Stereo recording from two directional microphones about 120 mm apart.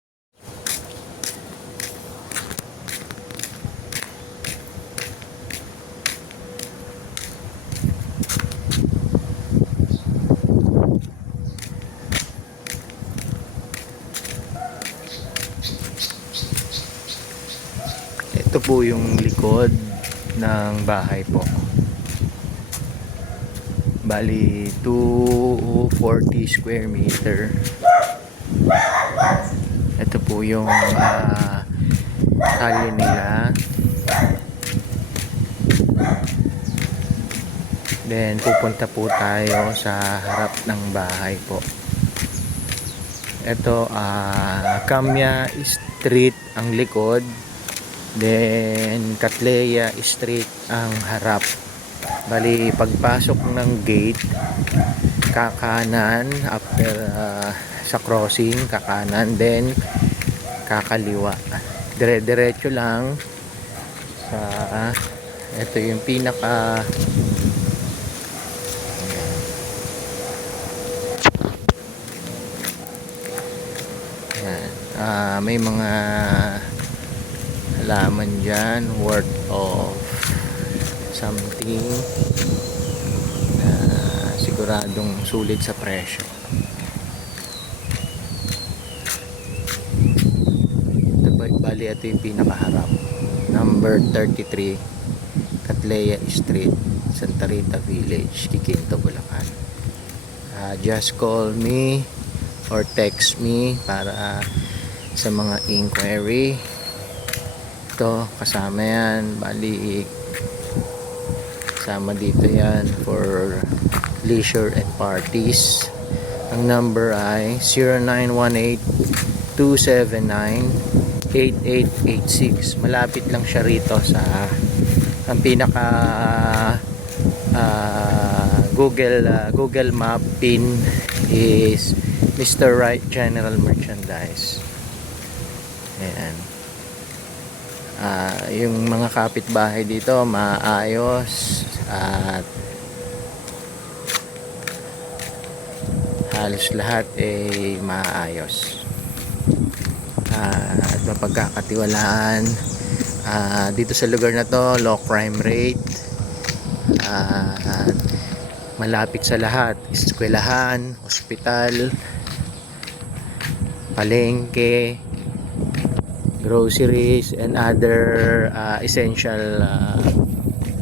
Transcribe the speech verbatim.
Ito po yung likod ng bahay po. Bali two forty square meter. Ito po yung uh, kalye nila. Then pupunta po tayo sa harap ng bahay po. Ito uh, Kamya Street ang likod. Then Catleya Street ang harap. Bali pagpasok ng gate, kakanan after uh, sa crossing, kakanan, then kakaliwa. Dire-diretso lang sa uh, ito yung pinaka yan, uh, may mga halaman dyan worth of something na siguradong sulit sa presyo. Ito ba, bali ito yung pinakaharap, number thirty-three Catleya Street, Santa Rita Village, Kikinto, Bulacan. Uh, just call me or text me para uh, sa mga inquiry. Ito kasama yan, bali kasama dito yan for leisure and parties. Ang number ay zero nine one eight two seven nine eight eight eight six. Malapit lang siya rito sa ang pinaka uh, Google uh, Google Map pin is Mister Wright General Merchandise. Ayan. Uh, yung mga kapitbahay dito maayos at halos lahat ay eh, maayos uh, at mapagkakatiwalaan. Uh, dito sa lugar na to, low crime rate, uh, at malapit sa lahat, eskwelahan, ospital, palengke, groceries and other uh, essential uh,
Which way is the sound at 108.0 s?
10° right (ahead or behind).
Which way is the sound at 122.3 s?
5° right (ahead or behind).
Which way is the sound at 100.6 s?
Centre (ahead or behind).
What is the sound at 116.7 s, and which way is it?
Speech, 5° right (ahead or behind).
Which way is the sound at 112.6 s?
5° right (ahead or behind).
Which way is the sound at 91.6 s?
Centre (ahead or behind).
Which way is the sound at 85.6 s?
5° left (ahead or behind).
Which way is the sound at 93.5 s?
5° right (ahead or behind).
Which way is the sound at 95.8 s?
Centre (ahead or behind).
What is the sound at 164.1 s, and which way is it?
Speech, 20° right (ahead or behind).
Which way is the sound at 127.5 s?
Centre (ahead or behind).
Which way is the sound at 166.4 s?
30° right (ahead or behind).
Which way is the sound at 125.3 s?
5° right (ahead or behind).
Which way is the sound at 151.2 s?
5° right (ahead or behind).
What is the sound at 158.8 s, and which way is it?
Speech, 10° right (ahead or behind).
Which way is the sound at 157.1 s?
15° right (ahead or behind).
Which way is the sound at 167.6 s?
20° right (ahead or behind).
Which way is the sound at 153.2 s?
Centre (ahead or behind).